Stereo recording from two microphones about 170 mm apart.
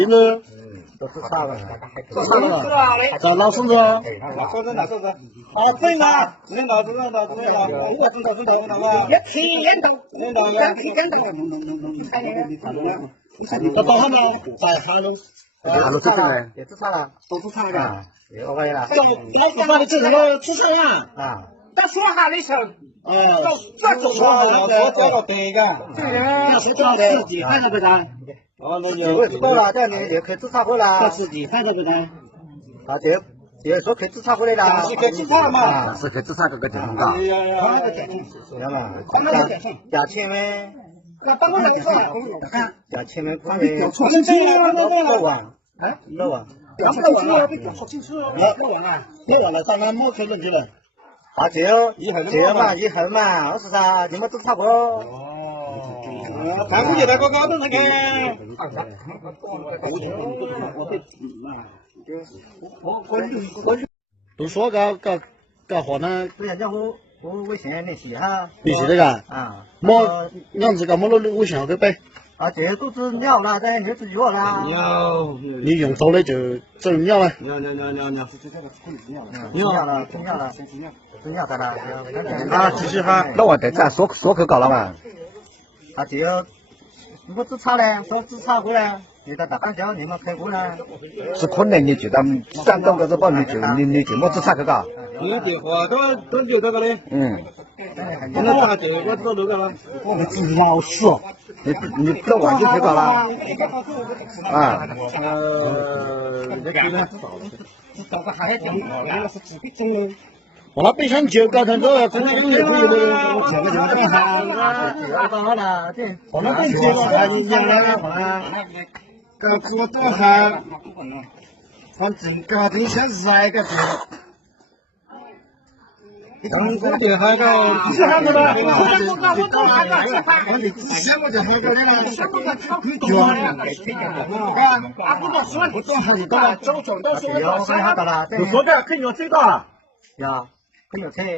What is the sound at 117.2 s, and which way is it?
A man's voice, 40° left (ahead or behind).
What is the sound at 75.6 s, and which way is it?
Speech, centre (ahead or behind).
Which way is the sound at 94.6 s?
Centre (ahead or behind).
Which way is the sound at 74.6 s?
35° left (ahead or behind).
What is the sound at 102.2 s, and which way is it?
A man's voice, centre (ahead or behind).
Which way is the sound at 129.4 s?
40° right (ahead or behind).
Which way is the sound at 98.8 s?
35° left (ahead or behind).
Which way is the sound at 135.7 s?
40° left (ahead or behind).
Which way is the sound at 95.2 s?
35° left (ahead or behind).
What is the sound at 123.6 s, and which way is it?
Speech, centre (ahead or behind).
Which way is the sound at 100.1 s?
50° left (ahead or behind).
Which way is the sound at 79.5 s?
35° left (ahead or behind).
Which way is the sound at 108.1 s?
45° left (ahead or behind).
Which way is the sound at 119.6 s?
40° left (ahead or behind).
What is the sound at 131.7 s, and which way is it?
Speech, 45° left (ahead or behind).